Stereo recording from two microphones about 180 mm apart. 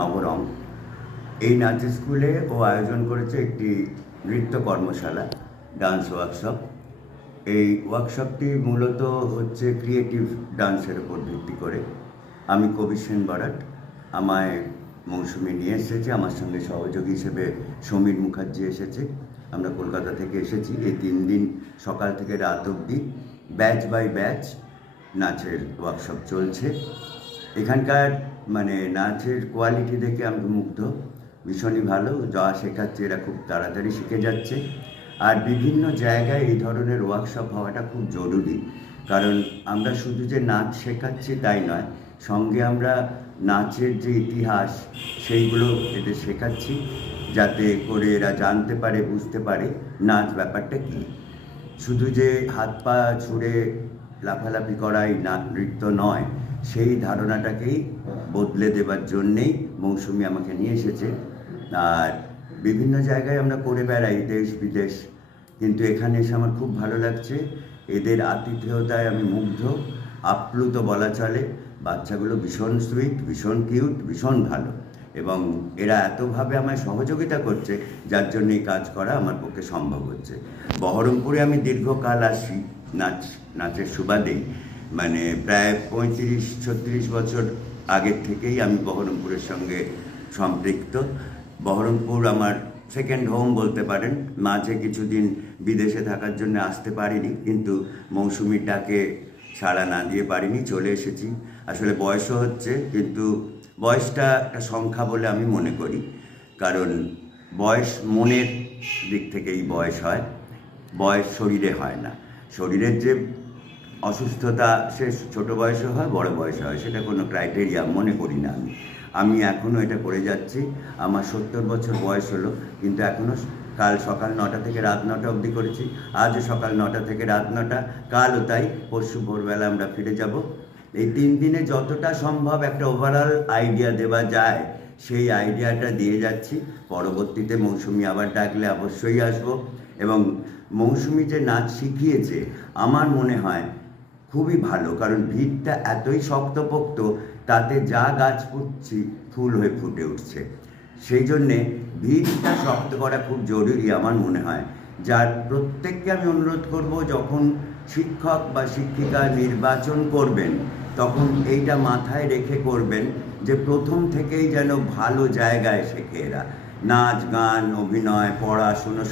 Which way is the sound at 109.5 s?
10° left (ahead or behind).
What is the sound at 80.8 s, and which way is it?
A man's voice, 5° left (ahead or behind).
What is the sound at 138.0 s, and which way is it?
A man's voice, 10° left (ahead or behind).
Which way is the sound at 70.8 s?
15° left (ahead or behind).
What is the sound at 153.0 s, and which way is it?
A man's voice, 10° left (ahead or behind).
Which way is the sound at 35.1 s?
15° left (ahead or behind).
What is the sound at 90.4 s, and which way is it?
A man's voice, 5° left (ahead or behind).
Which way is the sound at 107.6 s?
5° left (ahead or behind).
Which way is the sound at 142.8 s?
10° left (ahead or behind).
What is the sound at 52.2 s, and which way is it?
A man's voice, 10° left (ahead or behind).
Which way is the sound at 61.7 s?
10° left (ahead or behind).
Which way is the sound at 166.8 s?
10° left (ahead or behind).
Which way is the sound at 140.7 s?
10° left (ahead or behind).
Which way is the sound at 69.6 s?
15° left (ahead or behind).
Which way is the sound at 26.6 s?
10° left (ahead or behind).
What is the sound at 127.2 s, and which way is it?
A man's voice, 10° left (ahead or behind).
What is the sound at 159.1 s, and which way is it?
A man's voice, 10° left (ahead or behind).